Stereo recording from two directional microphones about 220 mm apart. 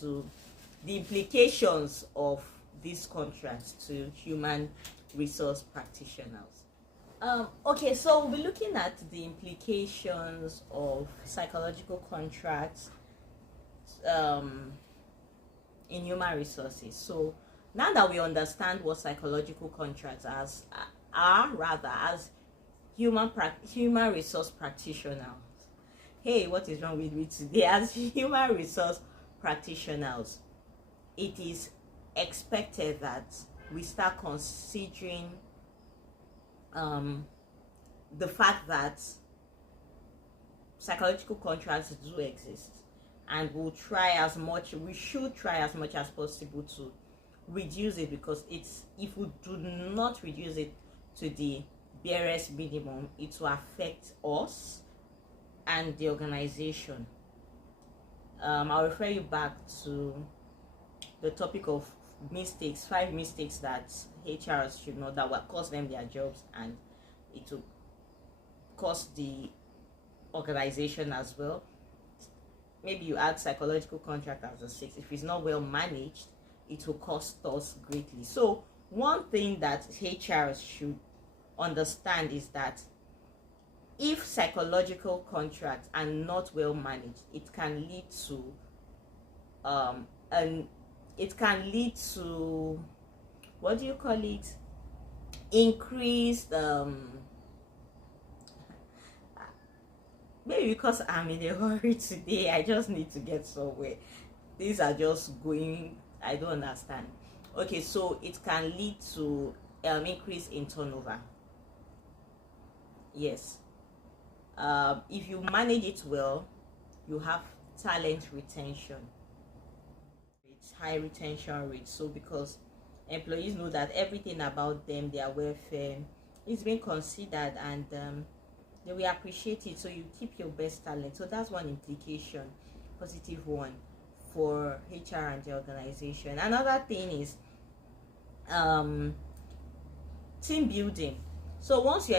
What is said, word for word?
to the implications of this contract to human resource practitioners. Um, okay, so we'll be looking at the implications of psychological contracts um, in human resources. So now that we understand what psychological contracts as are, rather as human human resource practitioners. Hey, what is wrong with me today? As human resource practitioners, it is expected that we start considering um, the fact that psychological contracts do exist, and we'll try as much, we should try as much as possible to reduce it, because it's, if we do not reduce it to the barest minimum, it will affect us and the organization. Um, I'll refer you back to the topic of mistakes, five mistakes that H Rs should know that will cost them their jobs, and it will cost the organization as well. Maybe you add psychological contract as a six. If it's not well managed, it will cost us greatly. So one thing that H Rs should understand is that if psychological contracts are not well managed, it can lead to um and it can lead to what do you call it increased um maybe because I'm in a hurry today, I just need to get somewhere. These are just going, I don't understand. Okay, so it can lead to um increase in turnover. Yes. Uh, if you manage it well, you have talent retention. It's high retention rate. So because employees know that everything about them, their welfare, is being considered, and um, they will appreciate it. So you keep your best talent. So that's one implication, positive one, for H R and the organization. Another thing is um, team building. So once you're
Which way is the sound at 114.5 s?
10° left (ahead or behind).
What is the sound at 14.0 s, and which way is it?
Speech, 10° left (ahead or behind).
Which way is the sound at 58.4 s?
10° left (ahead or behind).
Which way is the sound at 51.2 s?
10° left (ahead or behind).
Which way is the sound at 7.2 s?
10° left (ahead or behind).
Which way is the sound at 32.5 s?
10° left (ahead or behind).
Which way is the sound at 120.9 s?
10° left (ahead or behind).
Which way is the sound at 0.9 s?
15° left (ahead or behind).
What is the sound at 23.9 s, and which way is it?
Speech, 10° left (ahead or behind).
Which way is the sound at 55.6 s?
10° left (ahead or behind).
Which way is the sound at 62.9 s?
10° left (ahead or behind).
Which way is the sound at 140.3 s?
10° left (ahead or behind).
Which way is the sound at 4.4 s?
15° left (ahead or behind).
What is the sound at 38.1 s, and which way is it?
Speech, 10° left (ahead or behind).